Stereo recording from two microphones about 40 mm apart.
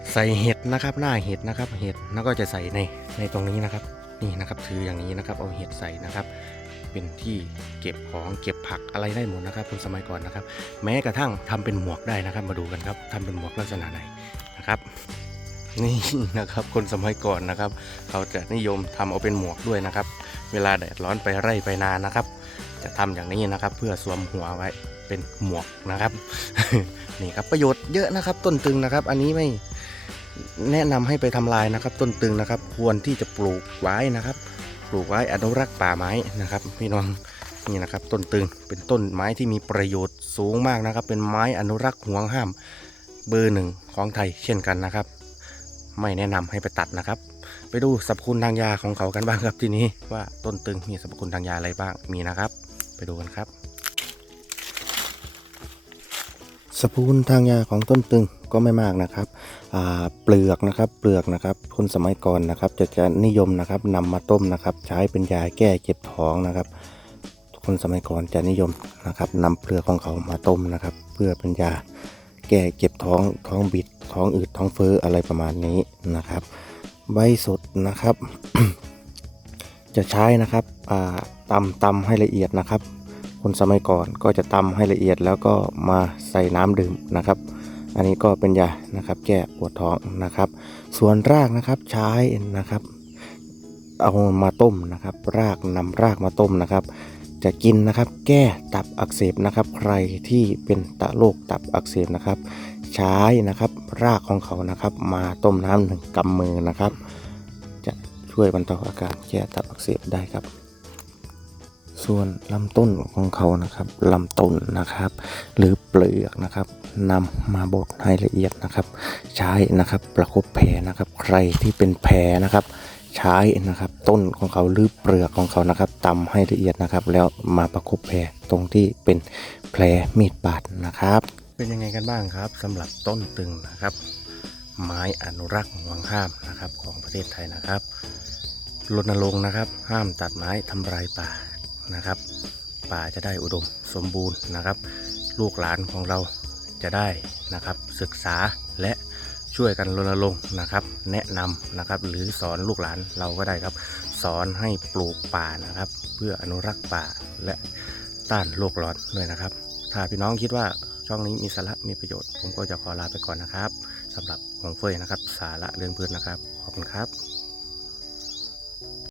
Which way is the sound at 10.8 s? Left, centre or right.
Right.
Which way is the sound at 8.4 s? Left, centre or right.
Right.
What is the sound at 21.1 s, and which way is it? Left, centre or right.
Speech, centre.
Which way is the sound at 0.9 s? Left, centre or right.
Centre.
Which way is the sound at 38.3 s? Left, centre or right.
Right.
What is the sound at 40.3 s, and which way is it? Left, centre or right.
Speech, right.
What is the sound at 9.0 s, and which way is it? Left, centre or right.
Speech, centre.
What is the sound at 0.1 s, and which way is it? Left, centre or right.
Speech, centre.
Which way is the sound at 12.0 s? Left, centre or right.
Centre.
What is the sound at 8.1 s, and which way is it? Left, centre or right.
Speech, centre.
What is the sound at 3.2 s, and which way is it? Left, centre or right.
Speech, right.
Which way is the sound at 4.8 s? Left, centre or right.
Right.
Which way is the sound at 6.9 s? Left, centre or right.
Right.